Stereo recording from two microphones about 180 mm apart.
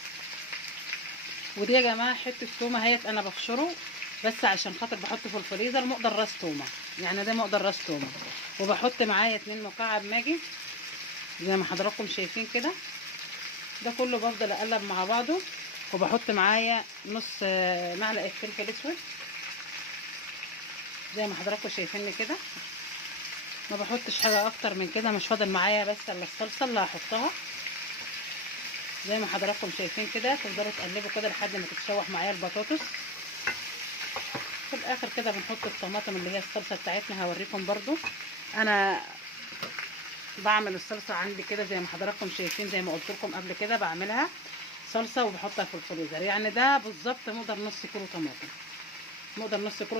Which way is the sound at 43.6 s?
20° left (ahead or behind).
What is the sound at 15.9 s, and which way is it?
Speech, 55° left (ahead or behind).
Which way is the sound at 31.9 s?
40° left (ahead or behind).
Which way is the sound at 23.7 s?
35° left (ahead or behind).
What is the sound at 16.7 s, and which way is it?
Speech, 40° left (ahead or behind).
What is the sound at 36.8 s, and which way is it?
Speech, 30° left (ahead or behind).